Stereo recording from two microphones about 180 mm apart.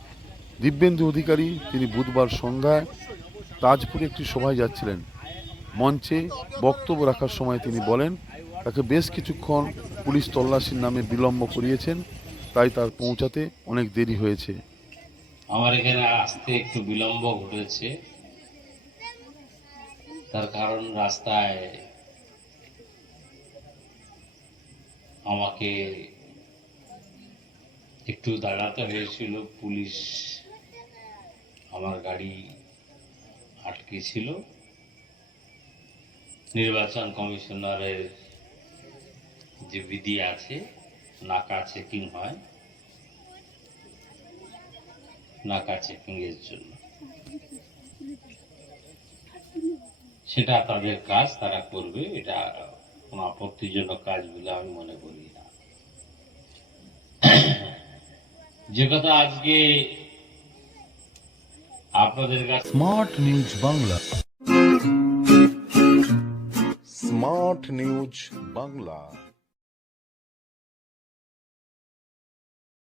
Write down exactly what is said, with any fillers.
দিব্যেন্দু অধিকারী তিনি বুধবার সন্ধ্যায় তাজপুরে একটি সভায় যাচ্ছিলেন। মঞ্চে বক্তব্য রাখার সময় তিনি বলেন, তাকে বেশ কিছুক্ষণ পুলিশ তল্লাশির নামে বিলম্ব করিয়েছেন, তাই তার পৌঁছাতে অনেক দেরি হয়েছে। আমার এখানে আসতে একটু বিলম্ব ঘটেছে, তার কারণ রাস্তায় আমাকে একটু দাঁড়াতে হয়েছিল। পুলিশ আমার গাড়ি আটকে ছিল। নির্বাচন কমিশনারের যে বিধি আছে, নাকা চেকিং হয়, নাকা চেকিং এর জন্য সেটা তাদের কাজ, তারা করবে। এটা কোনো আপত্তিজনক কাজ বলে আমি মনে করি না। যে কথা আজকে আপনাদের কাছে smart news Bangla, smart news Bangla.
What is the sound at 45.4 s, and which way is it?
Speech, 30° right (ahead or behind).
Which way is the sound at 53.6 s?
40° right (ahead or behind).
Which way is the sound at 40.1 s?
40° right (ahead or behind).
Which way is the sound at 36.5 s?
35° right (ahead or behind).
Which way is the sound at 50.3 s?
40° right (ahead or behind).